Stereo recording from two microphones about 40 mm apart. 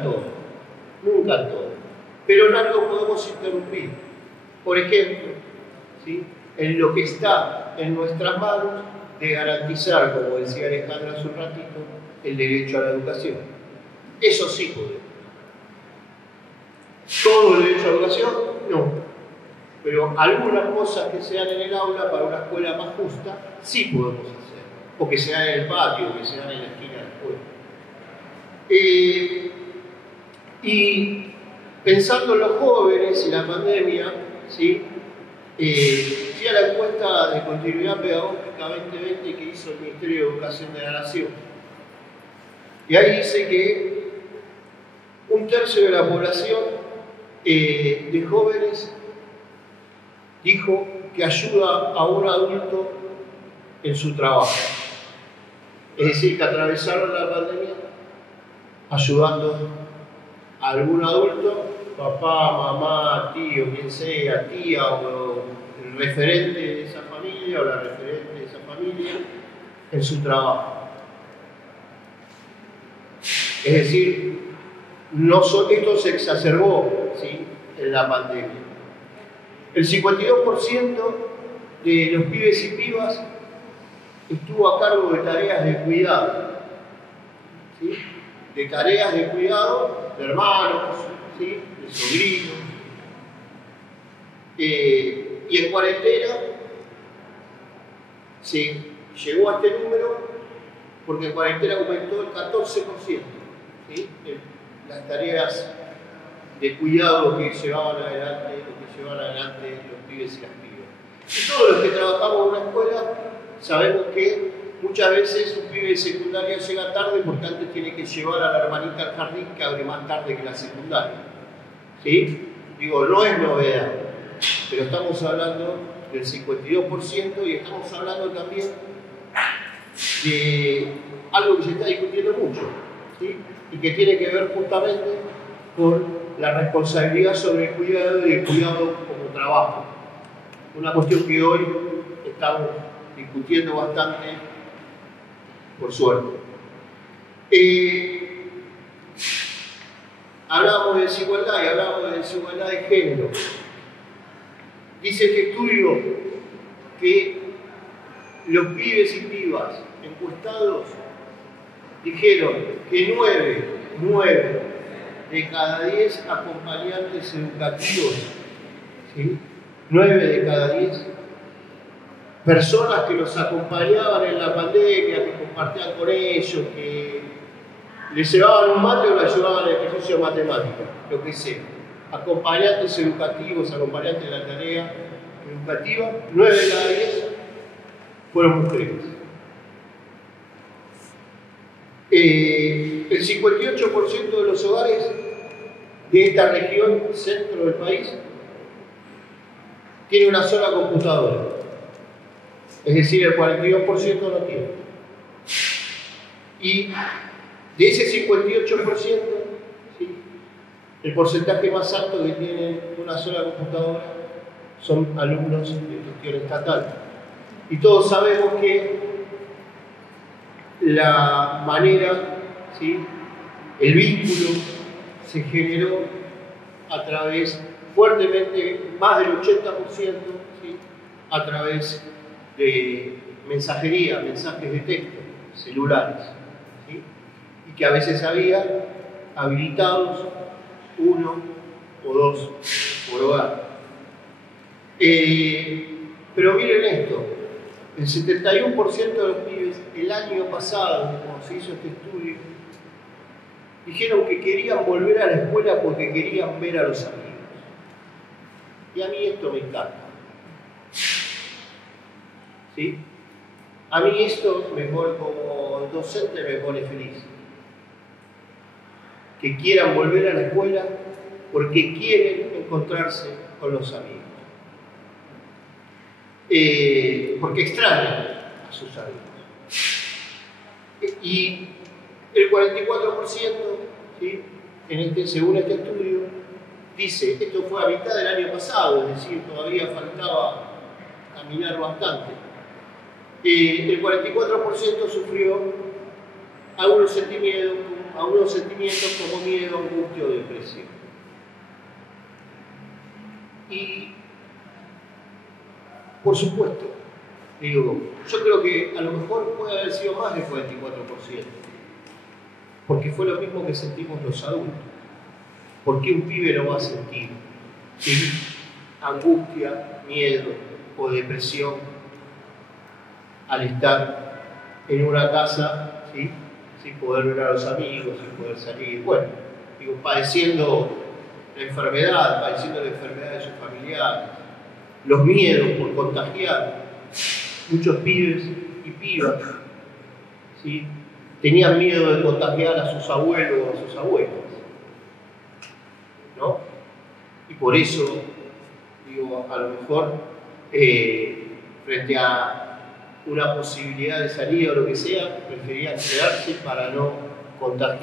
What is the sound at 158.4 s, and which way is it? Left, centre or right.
A man's voice, left.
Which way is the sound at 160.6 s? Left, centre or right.
Centre.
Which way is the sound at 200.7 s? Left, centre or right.
Centre.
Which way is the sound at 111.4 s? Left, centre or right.
Left.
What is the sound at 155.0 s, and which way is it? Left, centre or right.
A man's voice, left.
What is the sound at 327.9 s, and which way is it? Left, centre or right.
A man's voice, left.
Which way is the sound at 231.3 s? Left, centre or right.
Left.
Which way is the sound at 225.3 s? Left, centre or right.
Left.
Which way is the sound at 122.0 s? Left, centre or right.
Left.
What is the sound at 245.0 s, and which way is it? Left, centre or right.
A man's voice, left.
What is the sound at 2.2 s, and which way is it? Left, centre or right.
A man's voice, left.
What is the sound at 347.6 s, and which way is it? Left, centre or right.
A man's voice, left.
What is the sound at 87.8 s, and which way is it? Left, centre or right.
A man's voice, left.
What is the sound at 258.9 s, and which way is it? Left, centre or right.
A man's voice, left.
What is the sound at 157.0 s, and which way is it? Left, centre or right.
A man's voice, centre.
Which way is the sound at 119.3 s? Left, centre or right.
Left.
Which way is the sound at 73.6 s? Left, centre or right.
Left.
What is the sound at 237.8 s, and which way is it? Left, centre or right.
A man's voice, left.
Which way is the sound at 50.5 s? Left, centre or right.
Left.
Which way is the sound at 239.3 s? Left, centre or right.
Left.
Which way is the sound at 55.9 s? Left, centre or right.
Left.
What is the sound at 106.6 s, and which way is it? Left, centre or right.
A man's voice, left.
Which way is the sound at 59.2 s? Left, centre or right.
Left.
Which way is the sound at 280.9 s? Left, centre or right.
Left.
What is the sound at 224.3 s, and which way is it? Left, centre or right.
Speech, left.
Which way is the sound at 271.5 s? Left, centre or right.
Left.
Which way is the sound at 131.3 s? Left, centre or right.
Left.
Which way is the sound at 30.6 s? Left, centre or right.
Left.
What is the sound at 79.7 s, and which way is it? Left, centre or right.
A man's voice, left.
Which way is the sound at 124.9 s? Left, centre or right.
Left.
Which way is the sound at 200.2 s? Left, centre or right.
Left.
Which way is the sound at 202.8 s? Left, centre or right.
Left.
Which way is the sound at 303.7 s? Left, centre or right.
Left.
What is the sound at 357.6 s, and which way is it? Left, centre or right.
A man's voice, left.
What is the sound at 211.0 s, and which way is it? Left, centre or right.
A man's voice, left.